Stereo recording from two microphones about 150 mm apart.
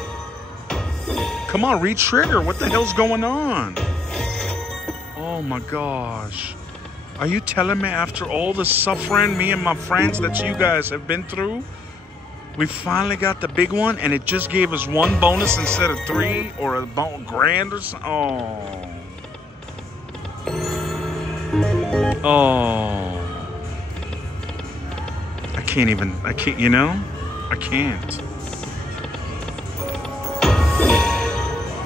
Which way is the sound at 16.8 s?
20° left (ahead or behind).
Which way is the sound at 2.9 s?
15° right (ahead or behind).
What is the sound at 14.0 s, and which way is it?
A man's voice, 10° right (ahead or behind).